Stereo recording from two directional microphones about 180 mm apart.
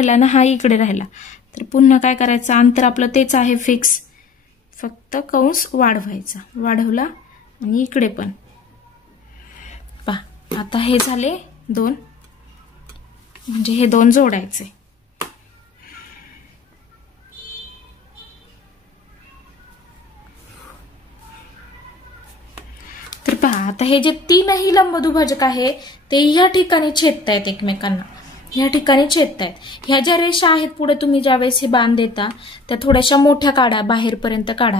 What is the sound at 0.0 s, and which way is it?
A woman's voice, 40° left (ahead or behind).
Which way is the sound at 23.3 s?
45° left (ahead or behind).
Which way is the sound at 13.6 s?
35° left (ahead or behind).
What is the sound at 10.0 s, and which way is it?
Speech, 25° left (ahead or behind).